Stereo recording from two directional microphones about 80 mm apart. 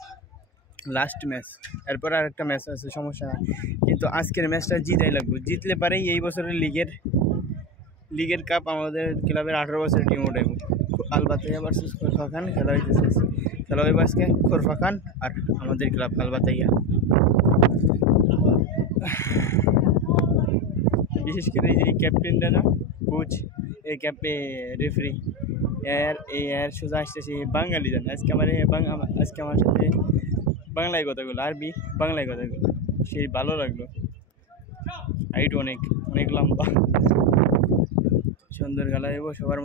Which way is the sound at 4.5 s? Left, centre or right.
Left.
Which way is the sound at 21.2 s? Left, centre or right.
Left.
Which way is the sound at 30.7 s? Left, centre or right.
Left.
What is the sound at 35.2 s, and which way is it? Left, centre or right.
Speech, left.